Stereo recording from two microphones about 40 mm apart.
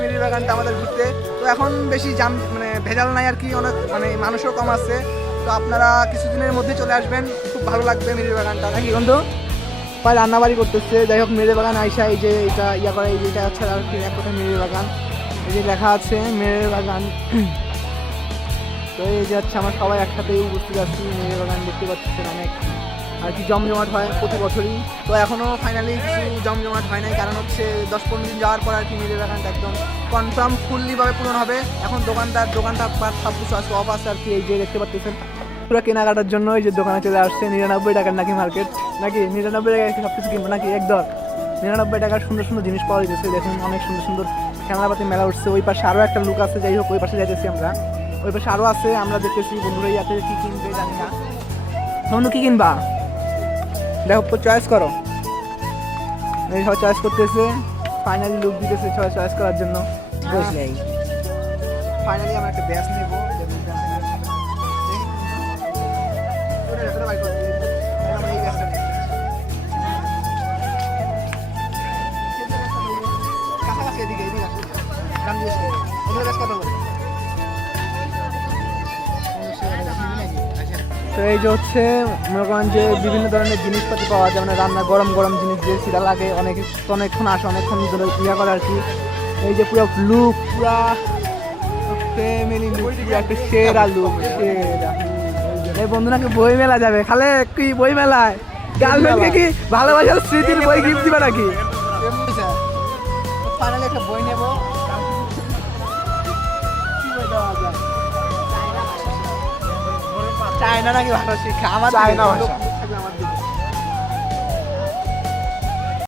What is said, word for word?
Mary বাগানটা আমাদের ঘুরতে। তো এখন বেশি জাম মানে ভেজাল নাই আর কি, অনেক মানে মানুষও কম আছে। তো আপনারা কিছুদিনের মধ্যে চলে আসবেন, খুব ভালো লাগবে মেরি বাগানটা নাকি বন্ধু? প্রায় রান্নাবাড়ি করতেছে। যাই হোক মেরি বাগান আইসা এই যে এটা ইয়া করে, এই যে এটা হচ্ছে আর কি এক কথা মেরি বাগান, এই যে লেখা আছে মেরি বাগান। তো এই যে হচ্ছে আমরা সবাই একসাথেই উপস্থিত আছি মেরি বাগান, দেখতে পাচ্ছেন অনেক আর কি জমজমাট হয় প্রতি বছরই। তো এখনও ফাইনালি কিছু জমজমাট হয় নাই, কারণ হচ্ছে দশ পনেরো দিন যাওয়ার পর আর কি মেরি বাগানটা একদম কনফার্ম ফুললিভাবে পূরণ হবে। এখন দোকানদার দোকানটা সব কিছু আছে অফ আছে আর কি, এই যে দেখতে পাচ্ছেন পুরো কেনাকাটার জন্য এই যে দোকানে চলে আসছে। নিরানব্বই টাকার নাকি মার্কেট, নাকি নিরানব্বই টাকায় সব কিছু কিনবো নাকি একদম? নিরানব্বই টাকার সুন্দর সুন্দর জিনিস পাওয়া যাচ্ছে, দেখুন অনেক সুন্দর সুন্দর খেলনাপাতি মেলা উঠছে। ওই পাশে আরও একটা লুক আছে, যাই হোক ওই পাশে যাইতেছি আমরা, ওই পাশে আরও আছে, আমরা দেখতেছি বন্ধুরা ইয়াতে কী কিনবে জানি না। বন্ধু কী কিনবা দেখো, চয়েস করো, এই সব চয়েস করতেছে, ফাইনালি লুক দিতেছে সবাই চয়েস করার জন্য। বুঝলেই ফাইনালি আমরা একটা ব্যাস নেবো, কাছাকাছি এদিকে এদিকে আসবে দাম জিজ্ঞেস করে ওদের ব্যাস কত করে। তো এই যে হচ্ছে মনে করেন যে বিভিন্ন ধরনের জিনিসপাতি পাওয়া যায়, মানে রান্না গরম গরম জিনিস যে সেটা লাগে অনেক অনেকক্ষণ আসে, অনেকক্ষণ ধরে ইয়া করে আর কি। এই যে পুরো লুক পুরা ফ্যামিলি লুক, একটা সেরা লুক সেরা। এই বন্ধু নাকি বই মেলা যাবে, খালে কি বই মেলায় গার্লফ্রেন্ডকে কি ভালোবাসার স্মৃতির বই গিফট দিবে নাকি? ফাইনালি একটা বই নেবো, কি বই দেওয়া যায়? চায়না নাকি ভাষা শিক্ষা, আমার চায়না ভাষা।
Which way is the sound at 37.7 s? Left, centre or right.
Centre.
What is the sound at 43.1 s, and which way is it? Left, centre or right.
Speech, centre.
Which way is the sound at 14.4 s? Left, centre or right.
Centre.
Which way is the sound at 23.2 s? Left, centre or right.
Centre.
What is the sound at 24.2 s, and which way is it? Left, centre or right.
Speech, centre.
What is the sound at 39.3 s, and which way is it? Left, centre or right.
Speech, left.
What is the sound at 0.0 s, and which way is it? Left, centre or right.
Music, centre.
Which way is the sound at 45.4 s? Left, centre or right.
Left.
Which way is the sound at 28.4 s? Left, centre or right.
Centre.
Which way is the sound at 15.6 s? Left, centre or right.
Left.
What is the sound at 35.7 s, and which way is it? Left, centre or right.
Speech, left.